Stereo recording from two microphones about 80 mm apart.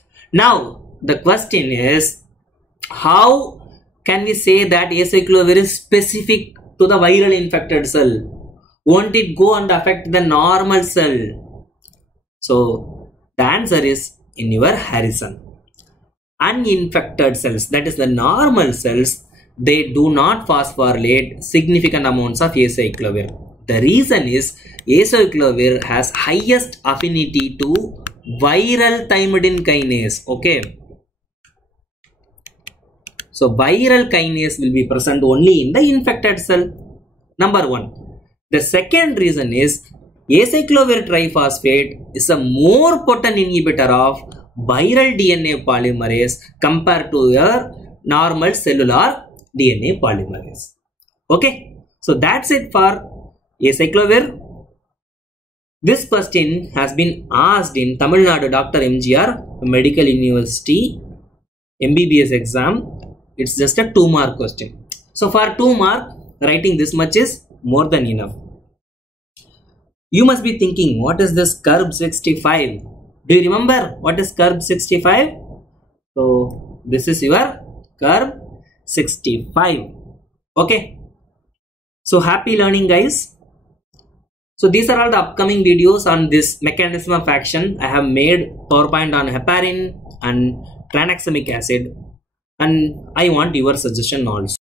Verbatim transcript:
Now the question is, how can we say that acyclovir is specific to the viral infected cell? Won't it go and affect the normal cell? So the answer is in your Harrison. Uninfected cells, that is the normal cells, they do not phosphorylate significant amounts of acyclovir. The reason is acyclovir has highest affinity to viral thymidine kinase. Okay. So viral kinase will be present only in the infected cell. Number one. The second reason is acyclovir triphosphate is a more potent inhibitor of viral D N A polymerase compared to your normal cellular D N A polymerase. Okay. So that's it for acyclovir. This question has been asked in Tamil Nadu Doctor M G R Medical University M B B S exam. It's just a two mark question. So for two mark, writing this much is more than enough. You must be thinking, what is this curb sixty-five? Do you remember what is curb sixty-five? So this is your curb sixty-five. Okay. So happy learning, guys. So these are all the upcoming videos on this mechanism of action. I have made PowerPoint on heparin and tranexamic acid, and I want your suggestion also.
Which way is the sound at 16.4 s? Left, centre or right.
Centre.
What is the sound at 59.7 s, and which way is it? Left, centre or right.
Speech, left.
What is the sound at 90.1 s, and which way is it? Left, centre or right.
Speech, centre.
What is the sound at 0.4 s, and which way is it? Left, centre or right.
A woman's voice, centre.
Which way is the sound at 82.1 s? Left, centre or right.
Left.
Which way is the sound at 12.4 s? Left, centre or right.
Left.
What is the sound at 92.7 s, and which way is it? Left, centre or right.
Speech, centre.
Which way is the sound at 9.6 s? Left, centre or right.
Left.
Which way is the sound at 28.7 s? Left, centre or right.
Centre.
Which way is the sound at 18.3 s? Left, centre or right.
Centre.